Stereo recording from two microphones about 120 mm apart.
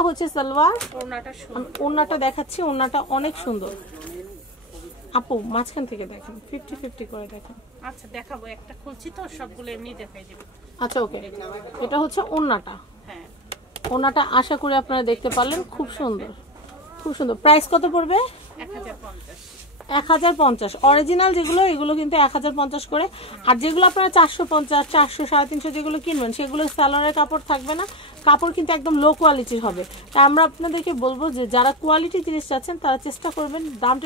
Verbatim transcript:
হচ্ছে সালোয়ার, ওড়নাটা দেখাচ্ছি। ওড়নাটা অনেক সুন্দর আপু, মাঝখান থেকে দেখেন, ফিফটি ফিফটি করে দেখেন। আচ্ছা দেখাবো, একটা খুলছি তো সবগুলো এমনি দেখাই দেব। আচ্ছা ওকে, এটা হচ্ছে ওড়নাটা। হ্যাঁ ওড়নাটা আশা করি আপনারা দেখতে পারলেন, খুব সুন্দর খুব সুন্দর। প্রাইস কত পড়বে? এক হাজার পঞ্চাশ। অরিজিনাল যেগুলো এগুলো কিন্তু এক হাজার পঞ্চাশ করে। আর যেগুলো আপনারা চারশো পঞ্চাশ চারশো সাড়ে তিনশো যেগুলো কিনবেন সেগুলো সালোয়ারের কাপড় থাকবে না, কাপড় কিন্তু একদম লো কোয়ালিটির হবে। তাই আমরা আপনাদেরকে বলবো যে যারা কোয়ালিটি জিনিস চাচ্ছেন তারা চেষ্টা করবেন দামটা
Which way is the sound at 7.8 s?
Centre (ahead or behind).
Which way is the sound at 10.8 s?
35° left (ahead or behind).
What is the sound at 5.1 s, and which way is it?
A woman's voice, 55° left (ahead or behind).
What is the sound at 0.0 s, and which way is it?
Speech, 35° left (ahead or behind).